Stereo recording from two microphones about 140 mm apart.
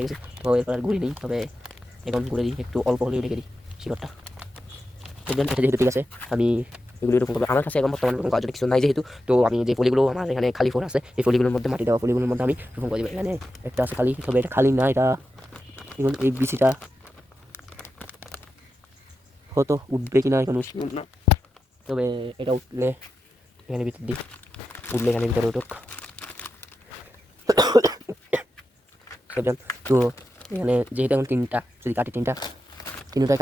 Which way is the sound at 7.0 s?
20° left (ahead or behind).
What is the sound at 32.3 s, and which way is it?
Crumpling, 30° left (ahead or behind).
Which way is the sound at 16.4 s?
15° right (ahead or behind).